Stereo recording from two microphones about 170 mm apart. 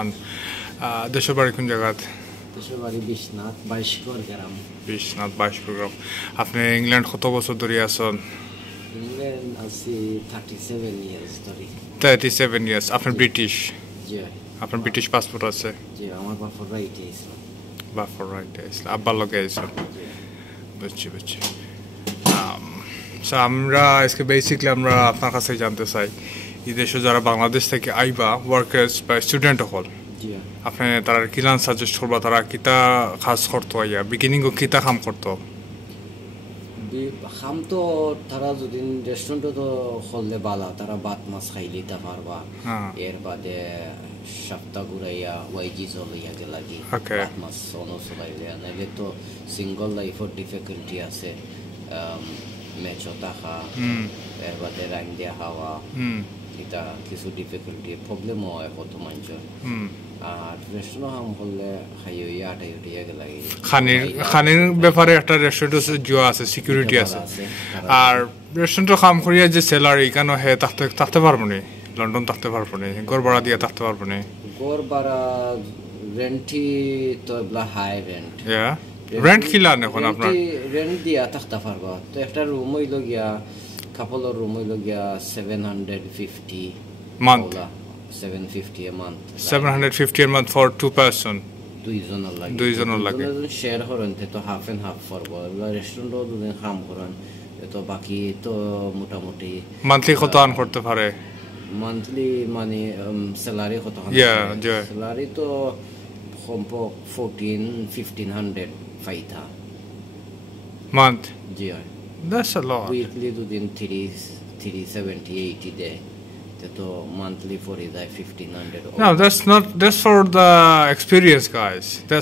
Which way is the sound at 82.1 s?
30° right (ahead or behind).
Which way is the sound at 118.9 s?
15° right (ahead or behind).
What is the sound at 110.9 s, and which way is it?
A man's voice, 5° right (ahead or behind).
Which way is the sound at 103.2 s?
10° right (ahead or behind).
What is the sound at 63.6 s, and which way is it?
Speech, 5° right (ahead or behind).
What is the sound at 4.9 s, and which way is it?
Speech, 10° right (ahead or behind).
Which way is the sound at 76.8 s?
25° right (ahead or behind).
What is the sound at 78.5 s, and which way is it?
Speech, 10° right (ahead or behind).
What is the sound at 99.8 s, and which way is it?
Speech, 10° right (ahead or behind).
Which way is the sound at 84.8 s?
30° right (ahead or behind).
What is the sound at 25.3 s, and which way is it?
Speech, 5° right (ahead or behind).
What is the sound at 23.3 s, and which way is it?
Speech, 10° right (ahead or behind).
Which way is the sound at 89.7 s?
10° right (ahead or behind).